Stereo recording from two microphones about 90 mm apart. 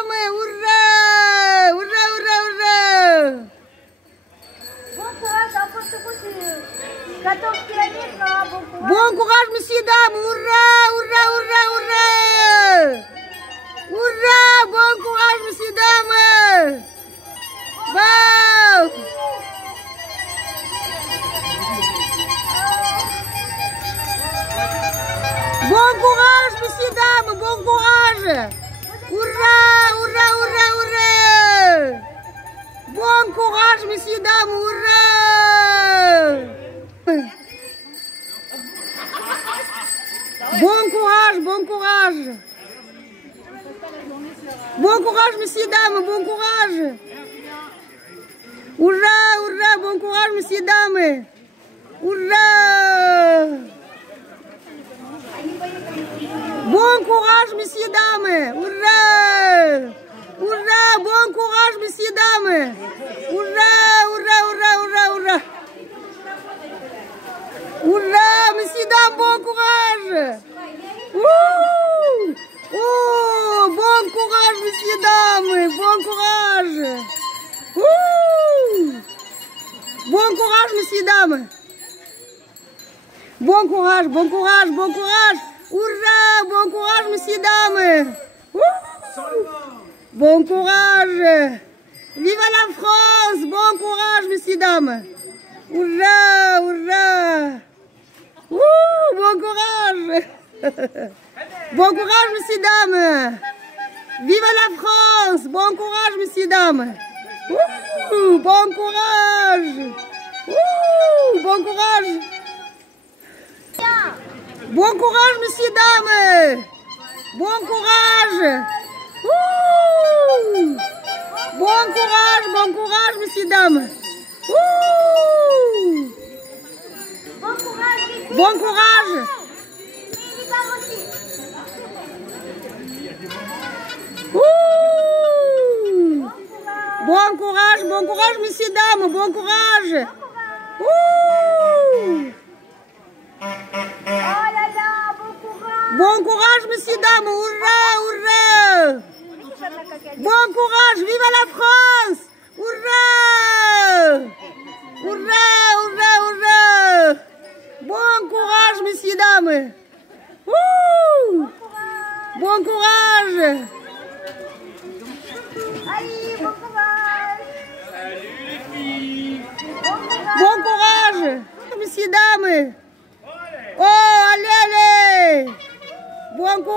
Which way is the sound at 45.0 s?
30° right (ahead or behind).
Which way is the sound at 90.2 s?
35° right (ahead or behind).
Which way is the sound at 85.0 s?
35° right (ahead or behind).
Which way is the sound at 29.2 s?
20° right (ahead or behind).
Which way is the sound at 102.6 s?
35° right (ahead or behind).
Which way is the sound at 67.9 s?
20° right (ahead or behind).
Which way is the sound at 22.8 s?
Centre (ahead or behind).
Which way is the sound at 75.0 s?
30° right (ahead or behind).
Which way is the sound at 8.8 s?
15° right (ahead or behind).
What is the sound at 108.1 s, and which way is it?
Child singing, 35° right (ahead or behind).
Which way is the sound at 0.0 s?
10° right (ahead or behind).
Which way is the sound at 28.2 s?
15° right (ahead or behind).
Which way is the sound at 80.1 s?
40° right (ahead or behind).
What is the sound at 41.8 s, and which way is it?
Speech, 20° right (ahead or behind).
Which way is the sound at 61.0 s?
35° right (ahead or behind).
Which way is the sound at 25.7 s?
25° right (ahead or behind).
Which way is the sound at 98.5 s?
45° right (ahead or behind).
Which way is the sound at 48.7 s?
25° right (ahead or behind).